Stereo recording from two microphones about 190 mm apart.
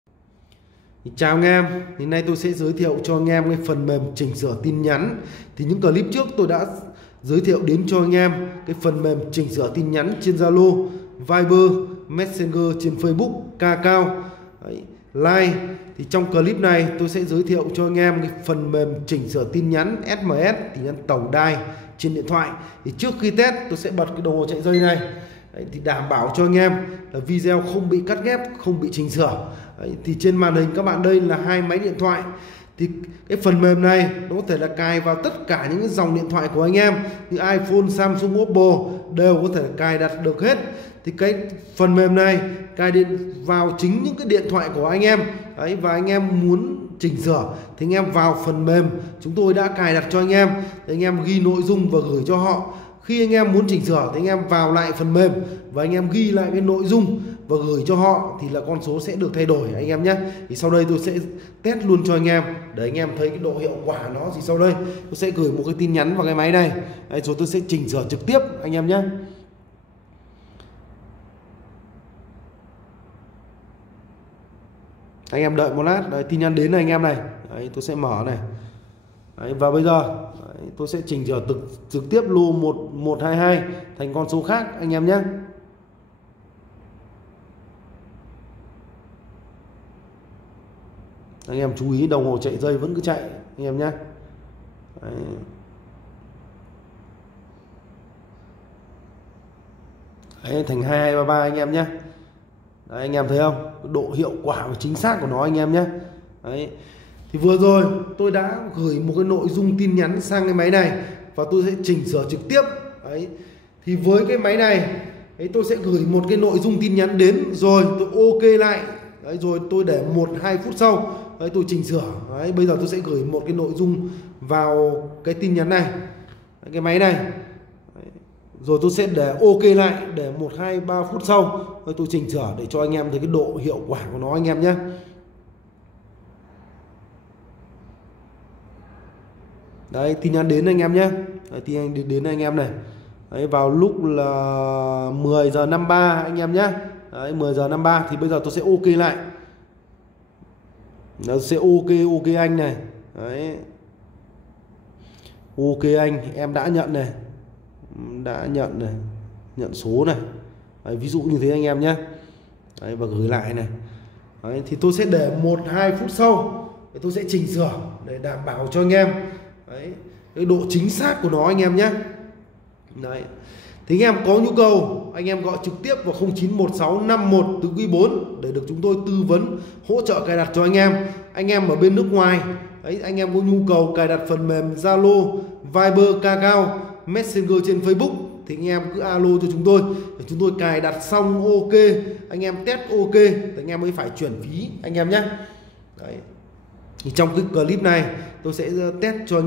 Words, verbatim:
Chào anh em, thì nay tôi sẽ giới thiệu cho anh em cái phần mềm chỉnh sửa tin nhắn. Thì những clip trước tôi đã giới thiệu đến cho anh em cái phần mềm chỉnh sửa tin nhắn trên Zalo, Viber, Messenger, trên Facebook, Kakao, đấy, Line. Thì trong clip này tôi sẽ giới thiệu cho anh em cái phần mềm chỉnh sửa tin nhắn ét em ét, tin nhắn tổng đài trên điện thoại. Thì trước khi test tôi sẽ bật cái đồng hồ chạy dây này. Đấy, thì đảm bảo cho anh em là video không bị cắt ghép, không bị chỉnh sửa. Đấy, thì trên màn hình các bạn đây là hai máy điện thoại. Thì cái phần mềm này nó có thể là cài vào tất cả những cái dòng điện thoại của anh em như iPhone, Samsung, Oppo đều có thể cài đặt được hết. Thì cái phần mềm này cài điện vào chính những cái điện thoại của anh em. Đấy, và anh em muốn chỉnh sửa thì anh em vào phần mềm chúng tôi đã cài đặt cho anh em, thì anh em ghi nội dung và gửi cho họ. Khi anh em muốn chỉnh sửa thì anh em vào lại phần mềm và anh em ghi lại cái nội dung và gửi cho họ thì là con số sẽ được thay đổi anh em nhé. Thì sau đây tôi sẽ test luôn cho anh em để anh em thấy cái độ hiệu quả nó. Thì sau đây tôi sẽ gửi một cái tin nhắn vào cái máy này. Đấy, rồi tôi sẽ chỉnh sửa trực tiếp anh em nhé. Anh em đợi một lát. Đấy, tin nhắn đến này anh em này. Đấy, tôi sẽ mở này. Đấy, và bây giờ đấy, tôi sẽ chỉnh sửa trực, trực tiếp lô một một hai hai thành con số khác anh em nhé. Anh em chú ý đồng hồ chạy dây vẫn cứ chạy anh em nhé. Đấy. Đấy, thành hai hai ba ba anh em nhé. Đấy, anh em thấy không? Độ hiệu quả và chính xác của nó anh em nhé. Đấy. Thì vừa rồi tôi đã gửi một cái nội dung tin nhắn sang cái máy này và tôi sẽ chỉnh sửa trực tiếp. Đấy. Thì với cái máy này ấy, tôi sẽ gửi một cái nội dung tin nhắn đến rồi tôi ok lại. Đấy, rồi tôi để một hai phút sau đấy, tôi chỉnh sửa. Đấy, bây giờ tôi sẽ gửi một cái nội dung vào cái tin nhắn này, đấy, cái máy này. Đấy, rồi tôi sẽ để ok lại để một hai ba phút sau đấy, tôi chỉnh sửa để cho anh em thấy cái độ hiệu quả của nó anh em nhé. Đấy, tin nhắn đến anh em nhé. Đấy, tin nhắn đến anh em này. Đấy, vào lúc là mười giờ năm mươi ba anh em nhé. Đấy, mười giờ năm mươi ba thì bây giờ tôi sẽ ok lại. Nó sẽ ok ok anh này. Đấy. Ok anh, em đã nhận này. Đã nhận này. Nhận số này. Đấy, ví dụ như thế anh em nhé. Đấy, và gửi lại này. Đấy, thì tôi sẽ để một hai phút sau để tôi sẽ chỉnh sửa để đảm bảo cho anh em đấy, cái độ chính xác của nó anh em nhé. Đấy. Thì anh em có nhu cầu anh em gọi trực tiếp vào không chín một sáu năm một tứ quý bốn để được chúng tôi tư vấn hỗ trợ cài đặt cho anh em. Anh em ở bên nước ngoài đấy, anh em có nhu cầu cài đặt phần mềm Zalo, Viber, Kakao, Messenger trên Facebook thì anh em cứ alo cho chúng tôi để chúng tôi cài đặt xong ok, anh em test ok thì anh em mới phải chuyển phí anh em nhé. Đấy. Thì trong cái clip này tôi sẽ test cho anh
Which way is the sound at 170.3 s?
45° left (ahead or behind).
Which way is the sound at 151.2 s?
35° left (ahead or behind).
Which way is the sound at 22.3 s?
50° left (ahead or behind).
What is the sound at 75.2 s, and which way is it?
A man's voice, 35° left (ahead or behind).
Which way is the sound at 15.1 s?
50° left (ahead or behind).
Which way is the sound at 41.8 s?
50° left (ahead or behind).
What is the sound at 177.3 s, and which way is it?
A man's voice, 45° left (ahead or behind).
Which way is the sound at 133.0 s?
35° left (ahead or behind).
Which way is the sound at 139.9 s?
40° left (ahead or behind).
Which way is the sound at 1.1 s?
50° left (ahead or behind).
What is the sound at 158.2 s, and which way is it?
A man's voice, 30° left (ahead or behind).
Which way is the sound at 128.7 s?
35° left (ahead or behind).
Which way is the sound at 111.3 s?
50° left (ahead or behind).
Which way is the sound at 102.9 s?
20° left (ahead or behind).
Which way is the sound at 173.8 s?
45° left (ahead or behind).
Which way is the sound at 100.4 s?
20° left (ahead or behind).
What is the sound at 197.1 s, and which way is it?
A man's voice, 45° left (ahead or behind).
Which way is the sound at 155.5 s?
35° left (ahead or behind).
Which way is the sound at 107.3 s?
45° left (ahead or behind).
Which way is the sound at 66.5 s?
35° left (ahead or behind).